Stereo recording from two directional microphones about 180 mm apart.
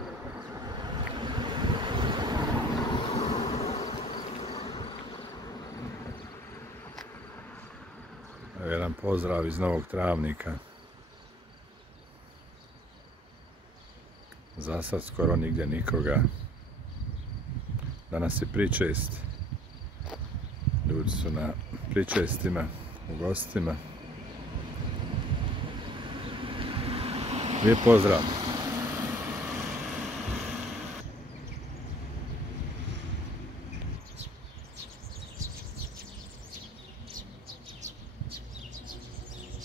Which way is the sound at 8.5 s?
10° right (ahead or behind).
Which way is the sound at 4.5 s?
20° left (ahead or behind).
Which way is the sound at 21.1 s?
5° right (ahead or behind).